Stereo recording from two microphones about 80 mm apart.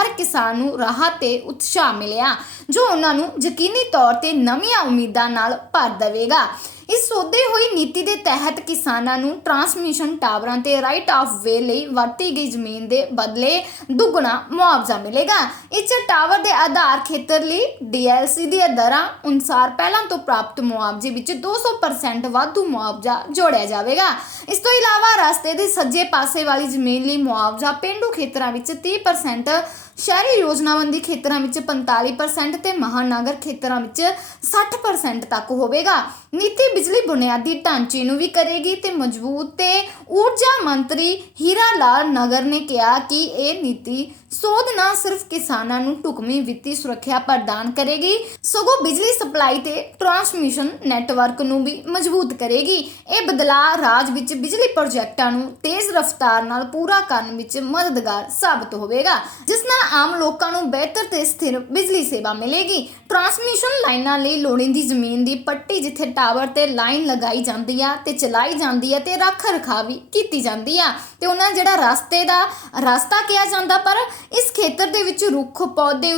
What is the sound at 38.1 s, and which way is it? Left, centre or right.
A child's voice, left.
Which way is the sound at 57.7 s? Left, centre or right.
Left.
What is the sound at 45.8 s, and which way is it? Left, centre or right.
A child's voice, left.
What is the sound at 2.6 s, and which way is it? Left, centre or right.
A woman's voice, left.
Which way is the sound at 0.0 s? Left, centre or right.
Left.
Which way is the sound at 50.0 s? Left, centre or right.
Left.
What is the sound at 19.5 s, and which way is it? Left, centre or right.
A woman's voice, left.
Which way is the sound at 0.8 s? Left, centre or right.
Left.